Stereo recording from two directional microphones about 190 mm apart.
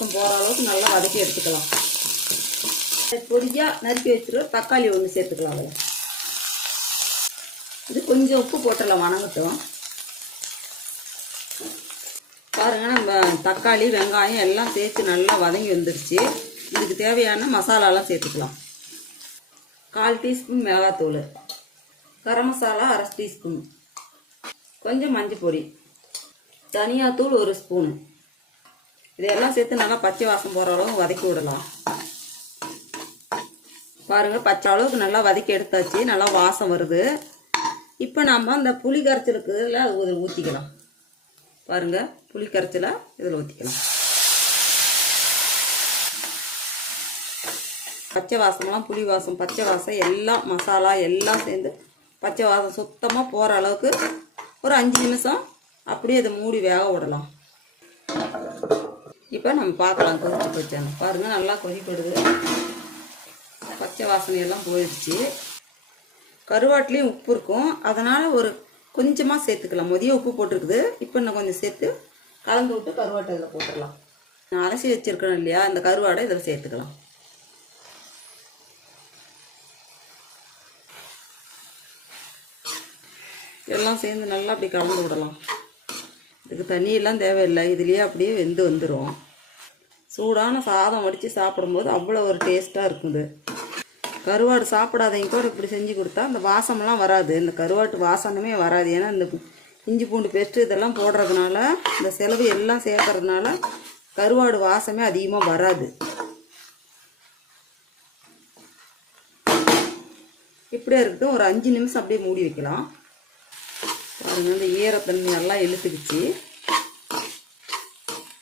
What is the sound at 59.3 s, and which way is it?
A woman's voice, 55° left (ahead or behind).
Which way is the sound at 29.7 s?
55° left (ahead or behind).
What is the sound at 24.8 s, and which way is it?
Speech, 45° left (ahead or behind).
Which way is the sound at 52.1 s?
50° left (ahead or behind).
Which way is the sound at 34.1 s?
55° left (ahead or behind).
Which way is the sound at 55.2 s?
50° left (ahead or behind).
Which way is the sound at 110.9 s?
50° left (ahead or behind).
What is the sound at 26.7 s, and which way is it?
Speech, 45° left (ahead or behind).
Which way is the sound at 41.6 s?
55° left (ahead or behind).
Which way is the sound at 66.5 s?
55° left (ahead or behind).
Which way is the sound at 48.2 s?
50° left (ahead or behind).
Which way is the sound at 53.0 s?
50° left (ahead or behind).